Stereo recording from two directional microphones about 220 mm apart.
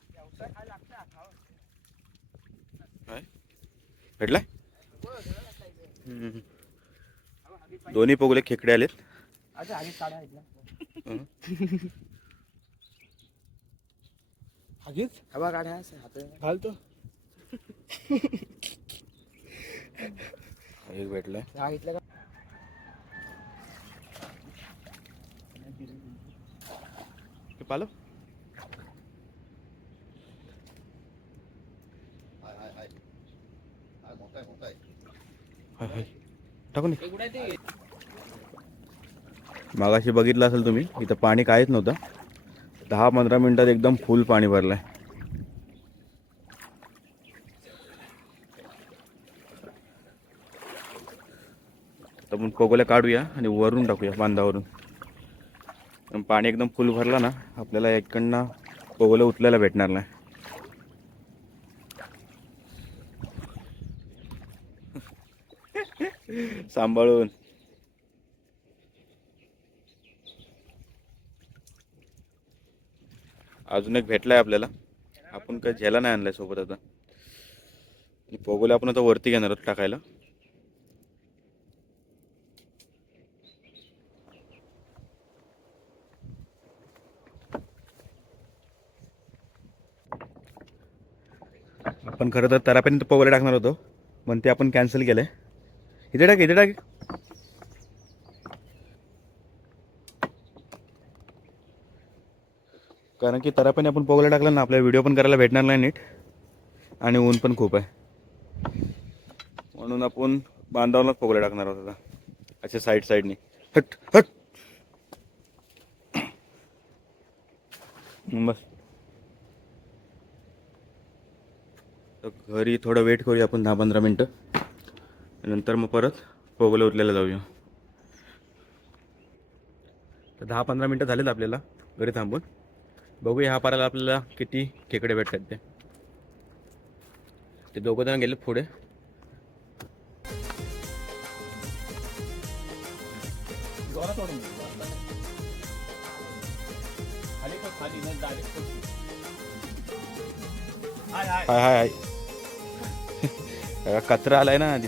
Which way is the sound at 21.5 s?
40° left (ahead or behind).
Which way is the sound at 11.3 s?
40° left (ahead or behind).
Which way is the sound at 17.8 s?
35° right (ahead or behind).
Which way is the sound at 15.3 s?
15° left (ahead or behind).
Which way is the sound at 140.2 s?
Centre (ahead or behind).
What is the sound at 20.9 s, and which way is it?
Speech, 10° right (ahead or behind).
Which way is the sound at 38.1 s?
10° left (ahead or behind).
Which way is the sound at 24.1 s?
Centre (ahead or behind).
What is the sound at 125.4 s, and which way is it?
Speech, 5° left (ahead or behind).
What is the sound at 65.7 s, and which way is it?
Duck, 5° left (ahead or behind).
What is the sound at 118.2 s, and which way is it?
Speech, 10° left (ahead or behind).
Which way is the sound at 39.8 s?
15° left (ahead or behind).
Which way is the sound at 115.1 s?
20° left (ahead or behind).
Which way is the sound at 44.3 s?
15° left (ahead or behind).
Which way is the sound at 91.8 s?
5° left (ahead or behind).